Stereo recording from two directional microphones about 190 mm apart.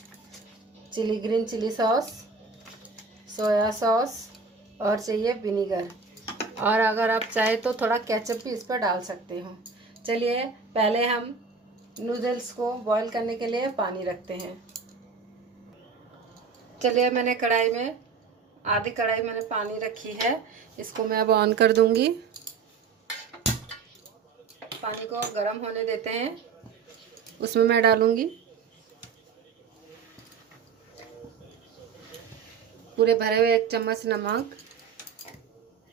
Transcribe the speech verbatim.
Chilli green chilli sauce, soya sauce और चाहिए vinegar, और अगर आप चाहे तो थोड़ा केचप भी इस पर डाल सकते हो। चलिए पहले हम नूडल्स को बॉईल करने के लिए पानी रखते हैं। चलिए मैंने कढ़ाई में आधी कढ़ाई मैंने पानी रखी है, इसको मैं अब ऑन कर दूंगी। पानी को गर्म होने देते हैं। उसमें मैं डालूंगी पूरे भरे हुए एक चम्मच नमक,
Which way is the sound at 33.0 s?
60° right (ahead or behind).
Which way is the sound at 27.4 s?
60° right (ahead or behind).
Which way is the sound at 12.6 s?
15° right (ahead or behind).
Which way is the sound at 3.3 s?
20° right (ahead or behind).